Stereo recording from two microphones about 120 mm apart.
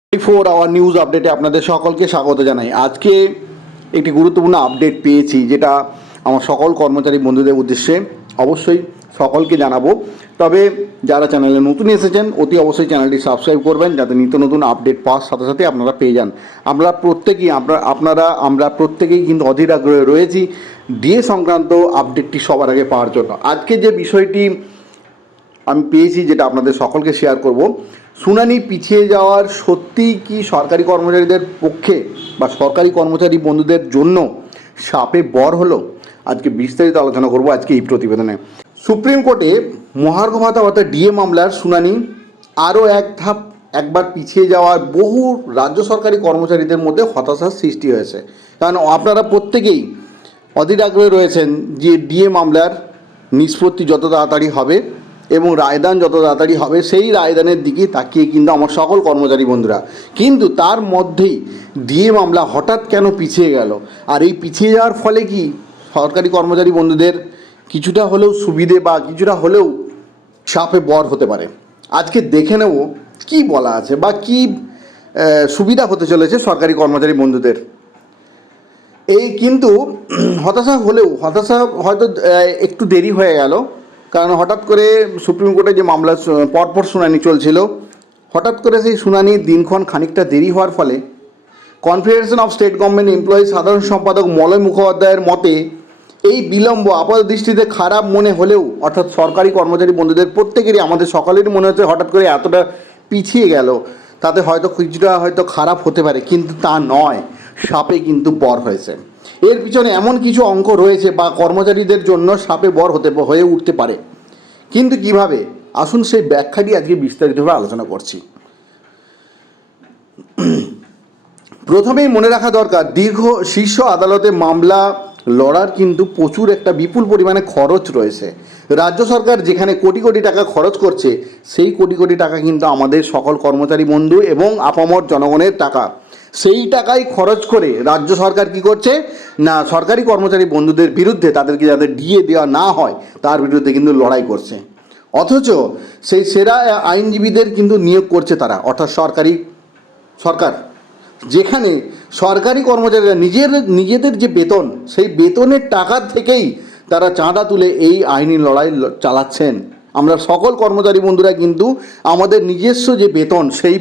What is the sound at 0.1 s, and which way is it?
Speech, 65° right (ahead or behind).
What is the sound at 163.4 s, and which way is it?
A man's voice, 20° right (ahead or behind).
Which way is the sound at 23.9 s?
15° right (ahead or behind).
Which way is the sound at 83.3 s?
40° right (ahead or behind).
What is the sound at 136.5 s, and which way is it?
Speech, 50° right (ahead or behind).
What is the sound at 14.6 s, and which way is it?
A man's voice, 40° right (ahead or behind).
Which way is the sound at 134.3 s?
Centre (ahead or behind).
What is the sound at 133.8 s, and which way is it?
Speech, 5° right (ahead or behind).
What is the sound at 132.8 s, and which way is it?
A man's voice, 20° right (ahead or behind).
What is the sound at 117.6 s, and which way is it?
A man's voice, 25° right (ahead or behind).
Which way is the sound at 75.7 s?
35° right (ahead or behind).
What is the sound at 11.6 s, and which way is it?
A man's voice, 25° right (ahead or behind).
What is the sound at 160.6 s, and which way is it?
Speech, 30° right (ahead or behind).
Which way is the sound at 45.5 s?
35° right (ahead or behind).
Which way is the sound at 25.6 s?
30° right (ahead or behind).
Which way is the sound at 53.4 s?
40° right (ahead or behind).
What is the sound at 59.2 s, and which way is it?
A man's voice, 50° right (ahead or behind).